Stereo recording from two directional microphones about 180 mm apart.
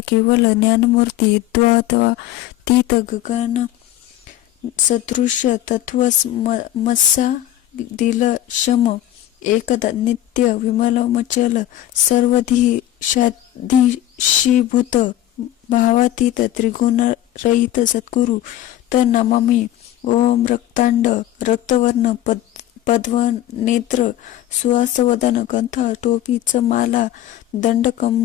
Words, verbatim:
केवल ज्ञानमूर्ती द्वा तीत गगन सदृश्य तत्व मस्सा दिल शम एकदा नित्य विमलमचल सर्वधिशाधीशीभूत भावातीत त्रिगुण रहित सद्गुरु तर नमामि. ओम रक्तांड रक्तवर्ण पद पद्मनेत्र सुहासवदन कंठ टोपीच माला दंडकम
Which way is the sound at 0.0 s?
60° left (ahead or behind).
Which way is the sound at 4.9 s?
45° left (ahead or behind).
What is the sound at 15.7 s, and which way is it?
Speech, 45° left (ahead or behind).